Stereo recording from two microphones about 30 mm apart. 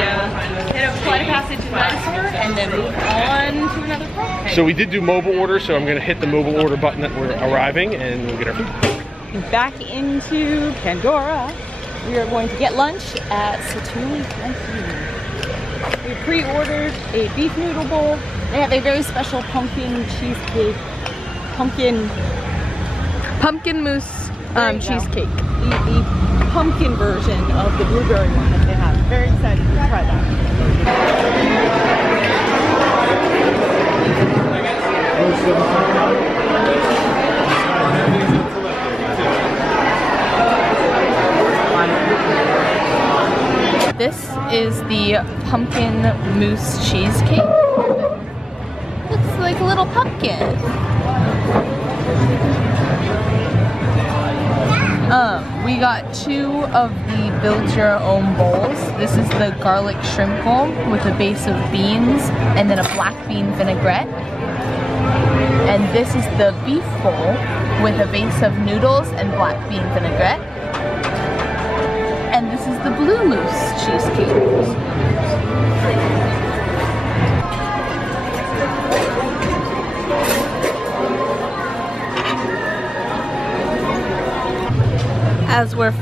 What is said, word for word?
hit a flight of passage in Dinosaur and then move on to another park. So we did do mobile order, so I'm gonna hit the mobile order button that we're arriving and we'll get our food. Back into Pandora. We are going to get lunch at Satu'li Fancy. We pre-ordered a beef noodle bowl. They have a very special pumpkin cheesecake, pumpkin, pumpkin mousse um, cheesecake. The, the pumpkin version of the blueberry one that they have. Very excited to try that. This is the pumpkin mousse cheesecake. Looks like a little pumpkin. Um, we got two of the build your own bowls. This is the garlic shrimp bowl with a base of beans and then a black bean vinaigrette. And this is the beef bowl with a base of noodles and black bean vinaigrette. And this is the blue mousse cheesecake. As we're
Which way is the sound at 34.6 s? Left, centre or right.
Centre.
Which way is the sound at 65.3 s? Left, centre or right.
Centre.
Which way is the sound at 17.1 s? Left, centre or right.
Left.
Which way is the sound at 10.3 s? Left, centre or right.
Left.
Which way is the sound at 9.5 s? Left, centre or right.
Left.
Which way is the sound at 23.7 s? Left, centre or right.
Left.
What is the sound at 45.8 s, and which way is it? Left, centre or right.
Speech, centre.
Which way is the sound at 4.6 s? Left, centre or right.
Centre.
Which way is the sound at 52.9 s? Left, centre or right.
Right.